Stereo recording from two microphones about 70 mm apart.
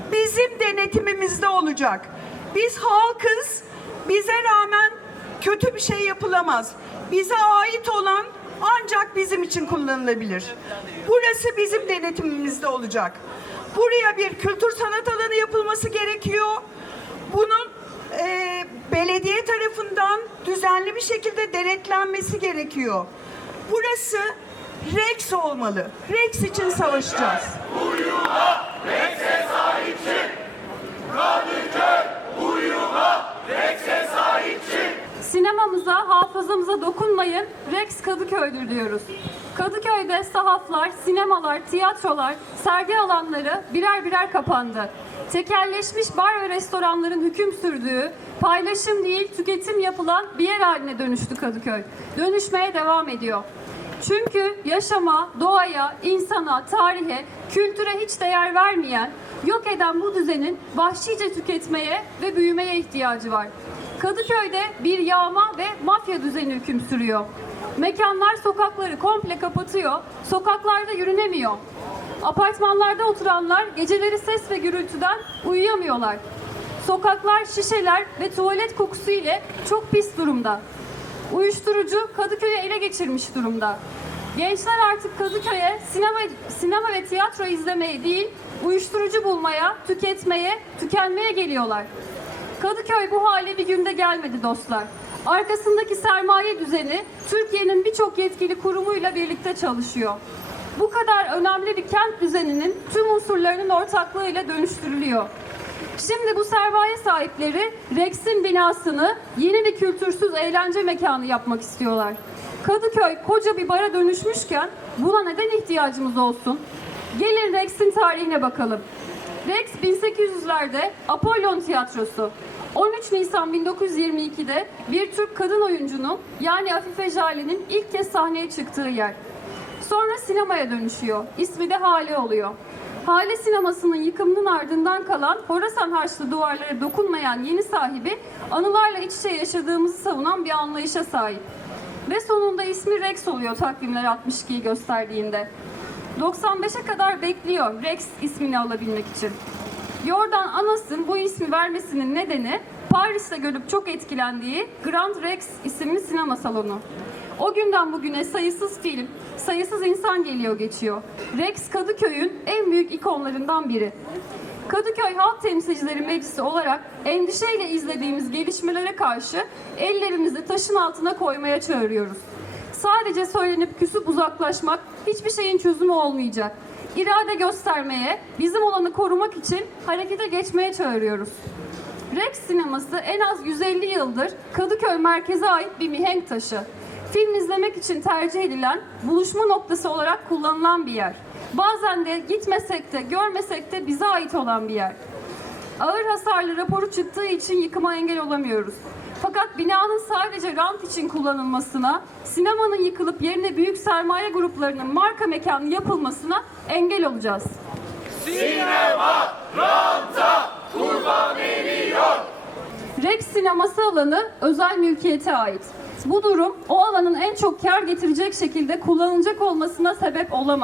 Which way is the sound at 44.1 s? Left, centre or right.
Right.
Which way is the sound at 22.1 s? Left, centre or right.
Centre.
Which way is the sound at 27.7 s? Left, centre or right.
Centre.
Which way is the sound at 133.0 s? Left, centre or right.
Right.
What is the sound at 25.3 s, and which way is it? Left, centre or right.
A woman's voice, centre.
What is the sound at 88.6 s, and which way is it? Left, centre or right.
A woman's voice, right.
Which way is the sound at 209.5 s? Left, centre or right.
Centre.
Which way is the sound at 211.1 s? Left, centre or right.
Centre.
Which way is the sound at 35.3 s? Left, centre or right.
Right.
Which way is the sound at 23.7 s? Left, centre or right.
Centre.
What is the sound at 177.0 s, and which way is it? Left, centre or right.
A woman's voice, right.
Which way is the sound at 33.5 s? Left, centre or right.
Centre.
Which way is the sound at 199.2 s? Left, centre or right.
Right.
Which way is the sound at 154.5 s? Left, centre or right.
Right.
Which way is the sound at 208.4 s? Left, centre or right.
Left.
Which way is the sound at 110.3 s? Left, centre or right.
Right.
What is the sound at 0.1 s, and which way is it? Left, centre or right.
A man's voice, centre.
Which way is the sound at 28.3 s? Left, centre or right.
Centre.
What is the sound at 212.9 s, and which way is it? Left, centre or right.
A woman's voice, right.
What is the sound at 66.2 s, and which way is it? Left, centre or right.
A woman's voice, right.